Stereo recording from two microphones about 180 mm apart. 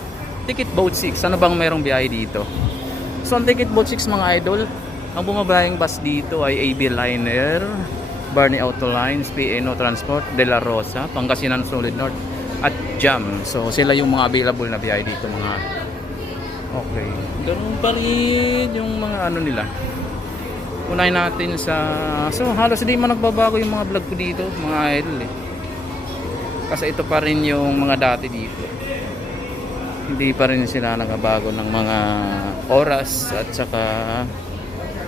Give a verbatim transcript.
Ticket Boat six, ano bang merong biyahe dito? So ang Ticket Boat six mga idol, ang bumabahing bus dito ay A B Liner, Barney Auto Lines, P N O Transport, De La Rosa, Pangasinan Solid North at Jam. So sila yung mga available na biyahe dito mga. Okay, ganun pa rin yung mga ano nila. Unahin natin sa, so halos hindi man nagbabago yung mga vlog ko dito mga idol eh. Kasi ito pa rin yung mga dati dito. Hindi pa rin sila nagbabago ng mga oras at saka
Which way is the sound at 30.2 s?
15° left (ahead or behind).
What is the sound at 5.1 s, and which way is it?
Speech, 10° left (ahead or behind).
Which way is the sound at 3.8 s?
25° left (ahead or behind).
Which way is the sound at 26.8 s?
5° right (ahead or behind).